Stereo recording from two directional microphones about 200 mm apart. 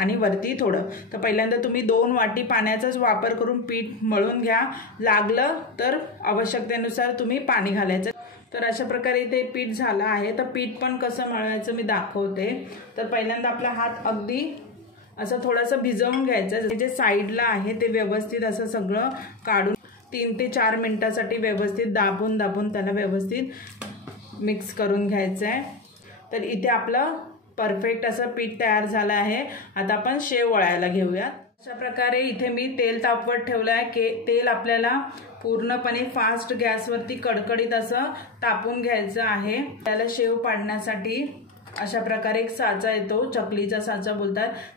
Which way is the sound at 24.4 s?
45° left (ahead or behind).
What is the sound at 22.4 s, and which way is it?
Speech, 45° left (ahead or behind).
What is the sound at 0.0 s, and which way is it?
Speech, 45° left (ahead or behind).